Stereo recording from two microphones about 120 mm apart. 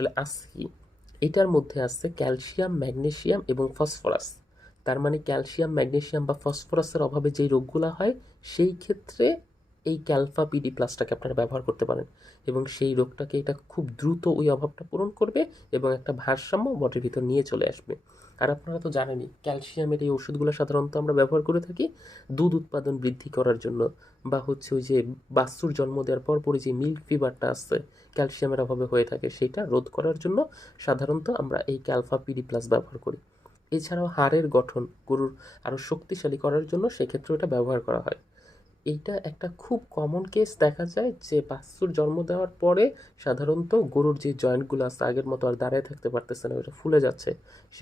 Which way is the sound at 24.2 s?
25° left (ahead or behind).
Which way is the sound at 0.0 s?
30° left (ahead or behind).